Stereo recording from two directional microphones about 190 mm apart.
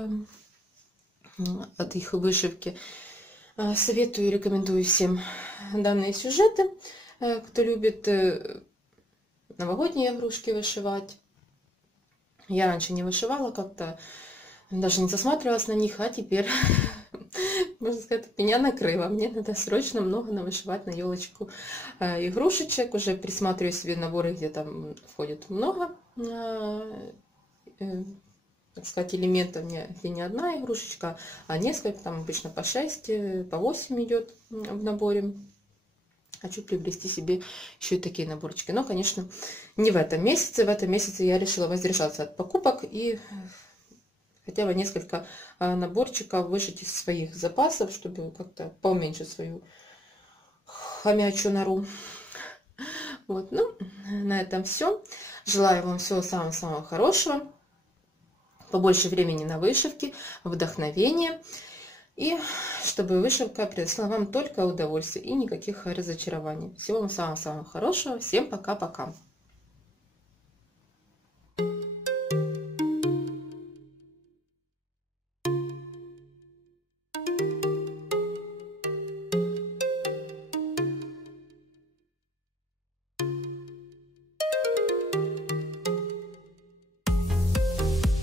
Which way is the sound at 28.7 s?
25° left (ahead or behind).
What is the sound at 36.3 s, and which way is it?
Speech, 15° left (ahead or behind).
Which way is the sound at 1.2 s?
10° left (ahead or behind).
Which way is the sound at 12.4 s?
5° left (ahead or behind).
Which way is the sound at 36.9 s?
30° left (ahead or behind).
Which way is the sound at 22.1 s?
10° left (ahead or behind).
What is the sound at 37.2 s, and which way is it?
Speech, 5° left (ahead or behind).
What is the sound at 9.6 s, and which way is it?
Speech, 15° left (ahead or behind).